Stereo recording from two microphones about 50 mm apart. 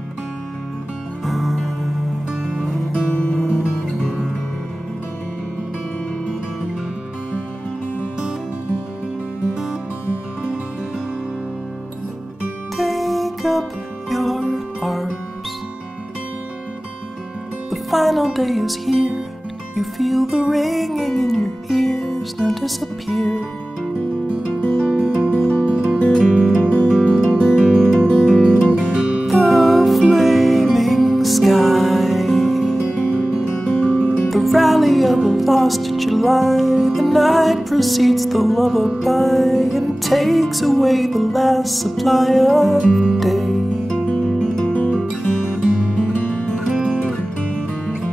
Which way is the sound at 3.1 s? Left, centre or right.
Centre.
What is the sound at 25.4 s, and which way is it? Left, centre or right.
Music, centre.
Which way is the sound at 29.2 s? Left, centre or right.
Centre.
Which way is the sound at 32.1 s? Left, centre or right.
Centre.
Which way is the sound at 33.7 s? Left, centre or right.
Centre.